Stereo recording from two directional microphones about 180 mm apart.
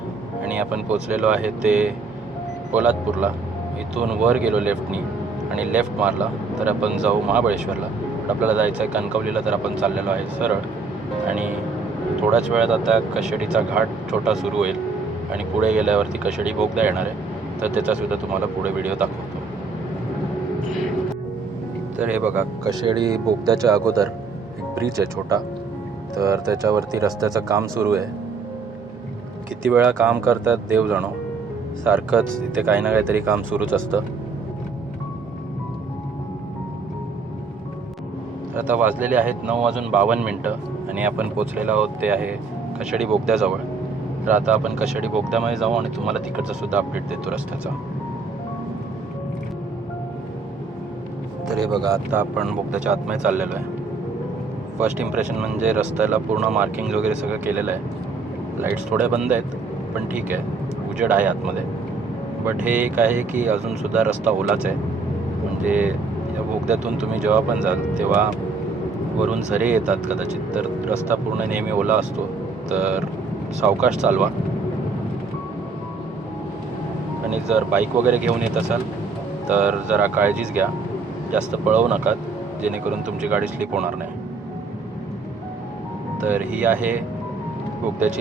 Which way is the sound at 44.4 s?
5° right (ahead or behind).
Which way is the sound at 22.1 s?
10° right (ahead or behind).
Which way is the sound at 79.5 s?
10° right (ahead or behind).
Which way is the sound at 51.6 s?
20° right (ahead or behind).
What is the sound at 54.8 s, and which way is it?
Speech, 10° right (ahead or behind).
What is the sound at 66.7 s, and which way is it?
Speech, 5° right (ahead or behind).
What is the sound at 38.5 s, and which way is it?
Speech, 10° right (ahead or behind).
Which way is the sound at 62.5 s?
5° right (ahead or behind).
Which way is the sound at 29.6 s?
10° right (ahead or behind).